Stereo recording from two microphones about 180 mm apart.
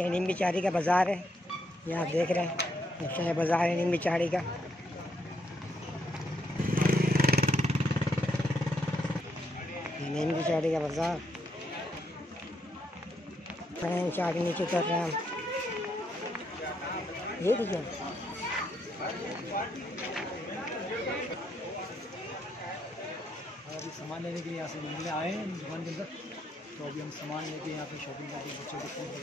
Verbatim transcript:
नीम बिचारी का बाज़ार है, ये आप देख रहे हैं शहर बाज़ार है नीम बिचारी का। नीम बिचारी का बाज़ार चार के नीचे उतर रहे हैं हम। ये देखिए अभी सामान लेने के लिए यहाँ से मंदिर आए हैं दुकान के अंदर, तो अभी हम सामान लेके यहाँ पे शॉपिंग करके बच्चों को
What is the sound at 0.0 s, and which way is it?
A man's voice, 5° left (ahead or behind).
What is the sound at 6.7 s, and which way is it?
Vehicle, 50° right (ahead or behind).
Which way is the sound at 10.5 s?
5° left (ahead or behind).